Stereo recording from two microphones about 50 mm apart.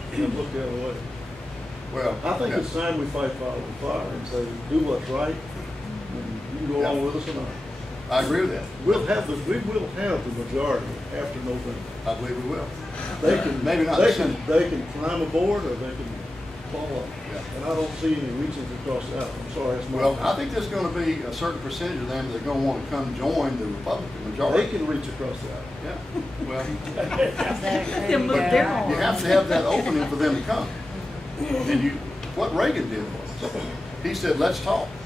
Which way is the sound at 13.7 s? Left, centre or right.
Centre.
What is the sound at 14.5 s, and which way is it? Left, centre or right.
A man's voice, centre.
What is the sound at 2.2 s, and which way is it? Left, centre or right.
A man's voice, centre.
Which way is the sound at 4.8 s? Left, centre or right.
Right.